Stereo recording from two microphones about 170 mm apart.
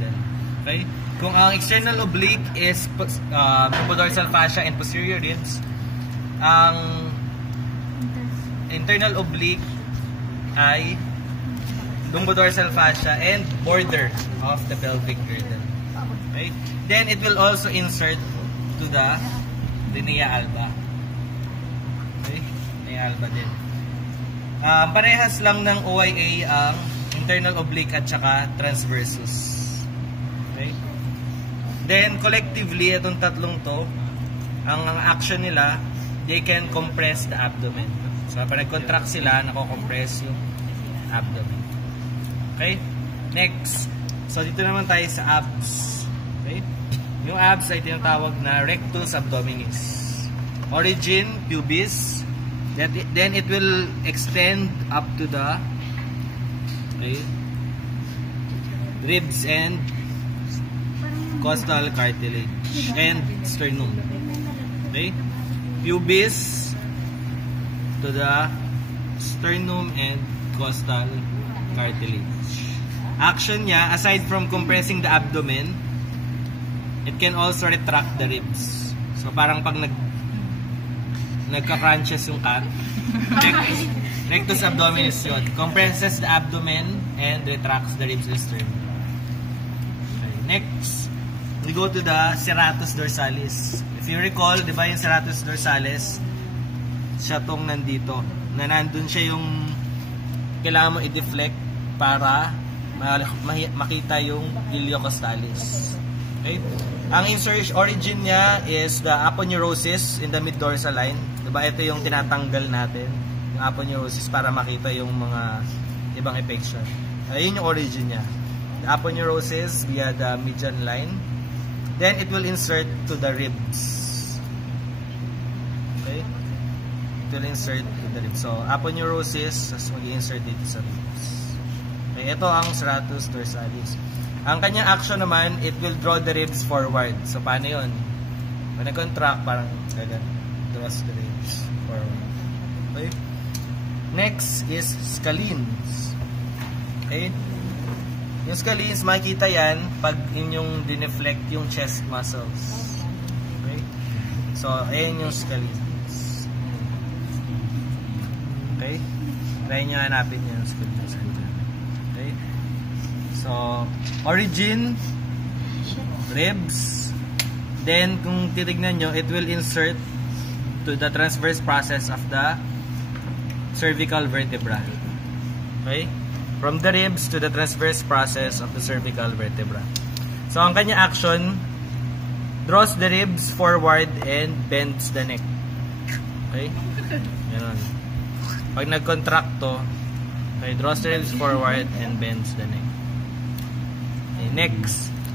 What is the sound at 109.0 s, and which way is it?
Speech, 30° left (ahead or behind).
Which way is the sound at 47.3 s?
45° left (ahead or behind).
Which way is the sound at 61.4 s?
40° left (ahead or behind).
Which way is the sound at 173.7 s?
10° left (ahead or behind).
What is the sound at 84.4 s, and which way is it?
A man's voice, 30° left (ahead or behind).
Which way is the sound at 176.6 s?
15° left (ahead or behind).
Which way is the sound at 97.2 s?
15° left (ahead or behind).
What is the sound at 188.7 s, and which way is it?
Speech, 5° left (ahead or behind).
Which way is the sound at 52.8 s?
55° left (ahead or behind).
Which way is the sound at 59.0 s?
40° left (ahead or behind).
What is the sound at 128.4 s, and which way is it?
Speech, 20° left (ahead or behind).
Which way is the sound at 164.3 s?
15° left (ahead or behind).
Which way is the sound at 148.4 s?
20° left (ahead or behind).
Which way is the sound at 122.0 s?
20° left (ahead or behind).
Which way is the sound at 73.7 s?
40° left (ahead or behind).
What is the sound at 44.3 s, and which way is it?
Speech, 50° left (ahead or behind).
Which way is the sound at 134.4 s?
20° left (ahead or behind).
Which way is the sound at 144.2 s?
25° left (ahead or behind).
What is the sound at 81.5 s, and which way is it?
A man's voice, 40° left (ahead or behind).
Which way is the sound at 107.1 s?
30° left (ahead or behind).